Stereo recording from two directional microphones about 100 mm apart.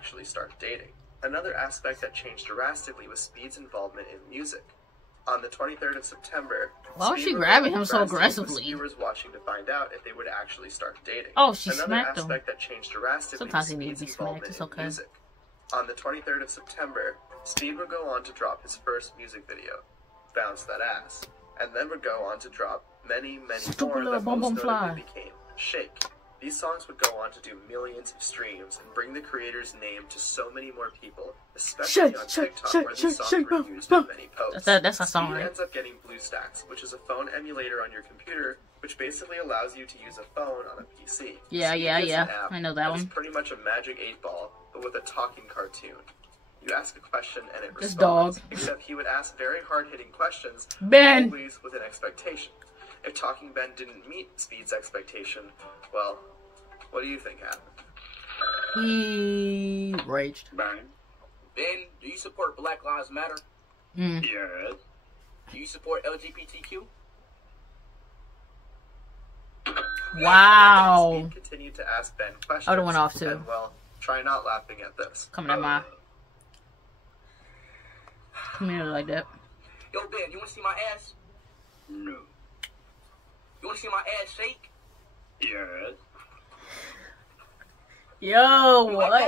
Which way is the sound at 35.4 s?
20° left (ahead or behind).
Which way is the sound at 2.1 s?
20° left (ahead or behind).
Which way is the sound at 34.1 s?
15° left (ahead or behind).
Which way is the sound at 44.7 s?
20° left (ahead or behind).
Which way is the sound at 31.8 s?
Centre (ahead or behind).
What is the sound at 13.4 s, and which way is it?
Speech, 10° right (ahead or behind).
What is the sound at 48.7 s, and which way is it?
A man's voice, 15° left (ahead or behind).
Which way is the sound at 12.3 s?
20° left (ahead or behind).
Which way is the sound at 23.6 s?
5° right (ahead or behind).